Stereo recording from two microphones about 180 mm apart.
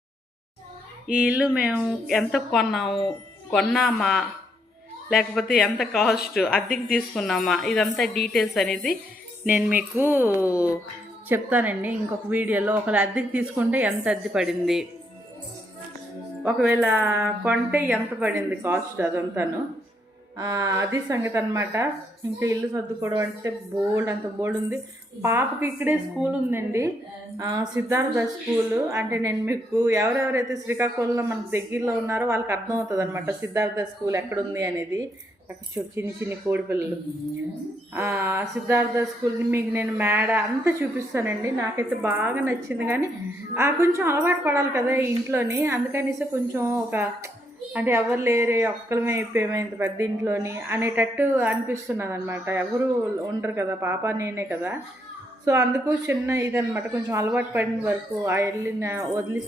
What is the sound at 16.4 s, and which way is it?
A woman's voice, 10° right (ahead or behind).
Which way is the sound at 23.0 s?
15° right (ahead or behind).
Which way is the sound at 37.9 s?
15° right (ahead or behind).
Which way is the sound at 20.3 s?
20° right (ahead or behind).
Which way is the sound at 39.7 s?
15° right (ahead or behind).